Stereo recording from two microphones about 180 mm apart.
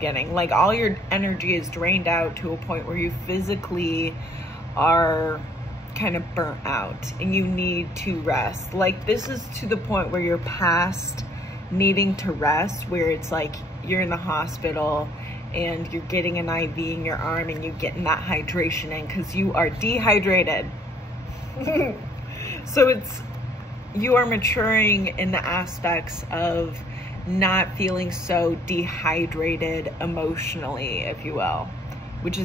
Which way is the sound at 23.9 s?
15° left (ahead or behind).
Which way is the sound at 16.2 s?
15° left (ahead or behind).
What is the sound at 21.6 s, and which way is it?
A woman's voice, 15° left (ahead or behind).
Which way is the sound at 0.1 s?
15° left (ahead or behind).